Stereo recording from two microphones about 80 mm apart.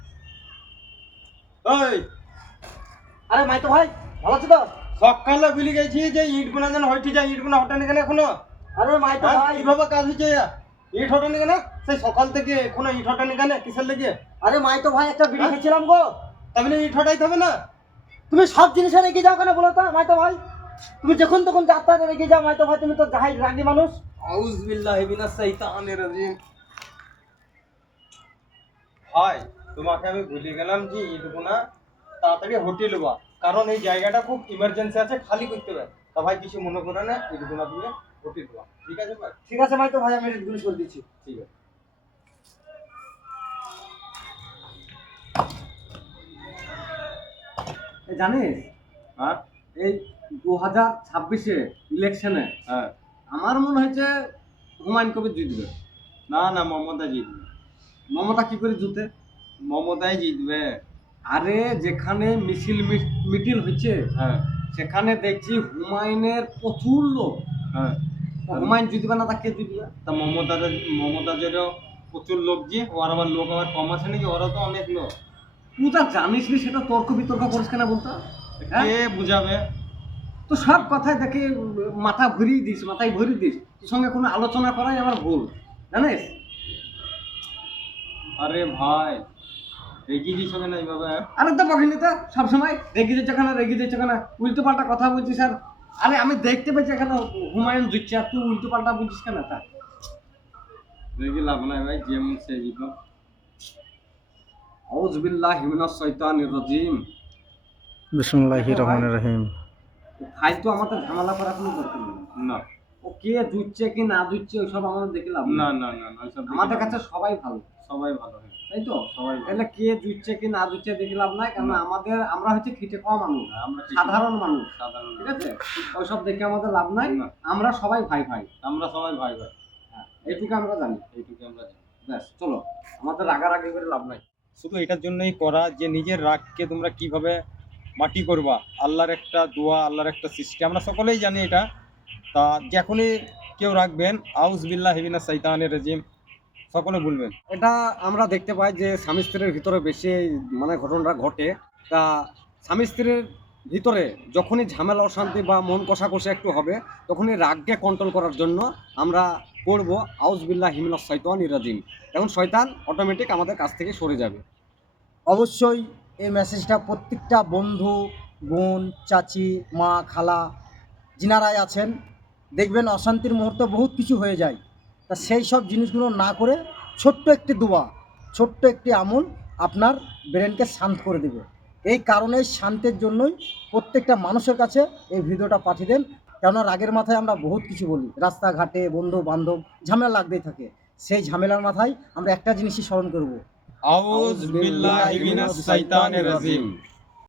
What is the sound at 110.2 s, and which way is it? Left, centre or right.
A man's voice, centre.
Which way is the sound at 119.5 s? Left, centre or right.
Left.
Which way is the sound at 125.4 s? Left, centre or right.
Centre.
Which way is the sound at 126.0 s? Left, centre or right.
Left.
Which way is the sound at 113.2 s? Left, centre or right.
Left.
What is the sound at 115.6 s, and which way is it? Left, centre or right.
Speech, centre.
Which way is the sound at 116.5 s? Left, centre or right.
Left.